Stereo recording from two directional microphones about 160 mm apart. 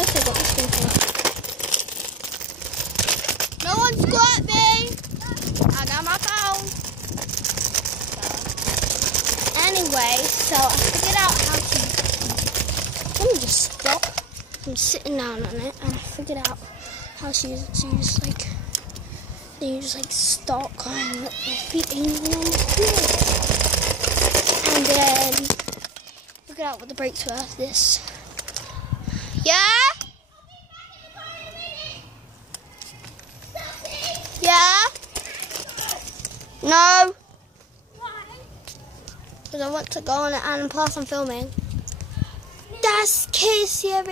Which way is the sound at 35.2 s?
15° right (ahead or behind).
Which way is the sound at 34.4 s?
10° right (ahead or behind).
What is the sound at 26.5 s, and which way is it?
Speech, 10° right (ahead or behind).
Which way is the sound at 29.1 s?
5° left (ahead or behind).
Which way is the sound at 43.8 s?
5° right (ahead or behind).